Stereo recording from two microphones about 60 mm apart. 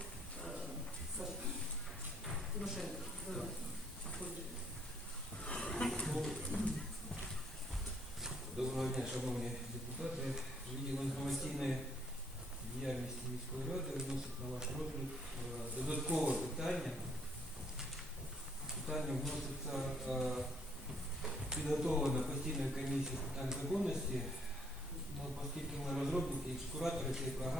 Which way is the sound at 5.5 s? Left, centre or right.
Centre.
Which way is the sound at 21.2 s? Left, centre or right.
Centre.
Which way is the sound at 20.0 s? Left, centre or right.
Centre.